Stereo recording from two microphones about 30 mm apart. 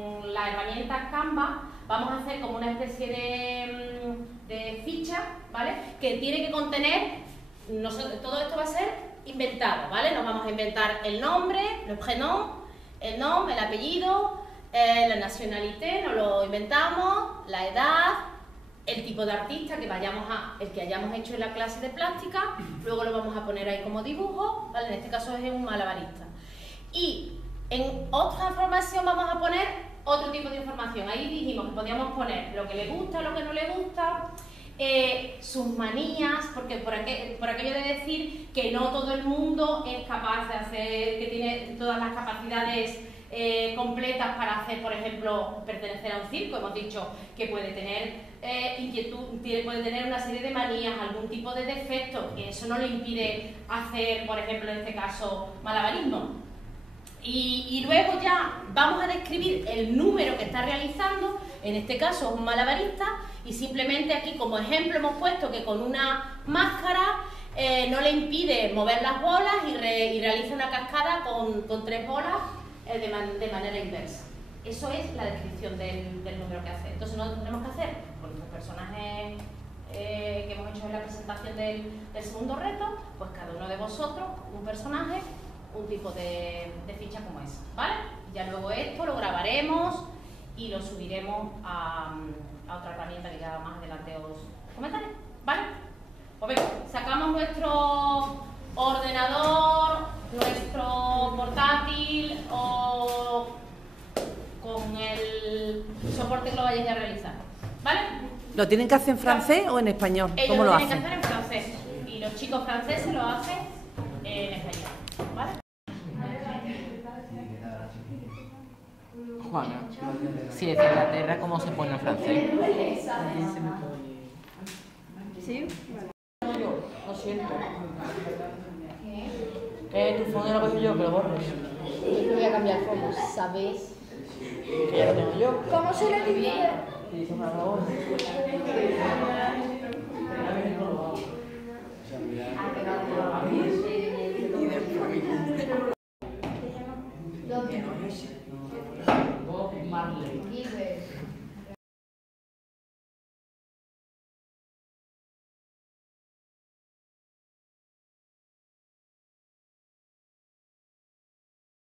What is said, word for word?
Con la herramienta Canva vamos a hacer como una especie de, de ficha, ¿vale? Que tiene que contener, nosotros, todo esto va a ser inventado, ¿vale? Nos vamos a inventar el nombre, el prénom, el nombre, el apellido, eh, la nacionalité, nos lo inventamos, la edad, el tipo de artista que vayamos a, el que hayamos hecho en la clase de plástica, luego lo vamos a poner ahí como dibujo, ¿vale? En este caso es un malabarista. Y en otra información vamos a poner otro tipo de información. Ahí dijimos que podíamos poner lo que le gusta, lo que no le gusta, eh, sus manías, porque por, aquel, por aquello de decir que no todo el mundo es capaz de hacer, que tiene todas las capacidades eh, completas para hacer, por ejemplo, pertenecer a un circo. Hemos dicho que puede tener eh, inquietud, puede tener una serie de manías, algún tipo de defecto, que eso no le impide hacer, por ejemplo, en este caso, malabarismo. Y, y luego ya vamos a describir el número que está realizando, en este caso es un malabarista, y simplemente aquí como ejemplo hemos puesto que con una máscara eh, no le impide mover las bolas y, re, y realiza una cascada con, con tres bolas eh, de, man, de manera inversa. Eso es la descripción del, del número que hace. Entonces nosotros tenemos que hacer con los personajes eh, que hemos hecho en la presentación del, del segundo reto, pues cada uno de vosotros, un personaje, un tipo de, de ficha como esa, ¿vale? Ya luego esto lo grabaremos y lo subiremos a, a otra herramienta que ya más adelante os comentaré, ¿vale? Pues venga, sacamos nuestro ordenador, nuestro portátil o con el soporte que lo vayáis a realizar, ¿vale? ¿Lo tienen que hacer en francés o en español? Ellos ¿Cómo lo hacen? Ellos lo tienen que hacer en francés y los chicos franceses lo hacen en español, ¿vale? Juana, si es Inglaterra, ¿cómo se pone en francés? ¿Sí? Vale. Lo siento. Eh, tu fondo lo cojo yo, que lo borres. Lo voy a cambiar como, ¿sabéis? Que ya lo tengo yo. ¿Cómo se le divide? Y dice por favor. Y después. Bob Marley.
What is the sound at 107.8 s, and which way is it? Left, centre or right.
A woman's voice, centre.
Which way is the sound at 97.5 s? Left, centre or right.
Centre.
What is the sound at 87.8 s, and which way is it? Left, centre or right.
A woman's voice, left.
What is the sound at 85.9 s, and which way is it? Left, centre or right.
A woman's voice, centre.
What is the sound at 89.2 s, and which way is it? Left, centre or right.
A woman's voice, centre.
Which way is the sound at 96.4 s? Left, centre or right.
Left.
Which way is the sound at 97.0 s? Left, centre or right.
Centre.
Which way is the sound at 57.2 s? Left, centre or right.
Centre.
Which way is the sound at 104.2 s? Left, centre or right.
Centre.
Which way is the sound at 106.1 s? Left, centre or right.
Centre.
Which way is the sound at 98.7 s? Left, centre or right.
Centre.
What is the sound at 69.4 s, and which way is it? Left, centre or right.
A woman's voice, centre.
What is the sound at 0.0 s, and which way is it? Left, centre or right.
A woman's voice, centre.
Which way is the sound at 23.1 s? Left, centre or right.
Centre.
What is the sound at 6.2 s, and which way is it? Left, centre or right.
A woman's voice, centre.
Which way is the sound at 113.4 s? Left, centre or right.
Centre.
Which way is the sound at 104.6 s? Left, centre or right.
Centre.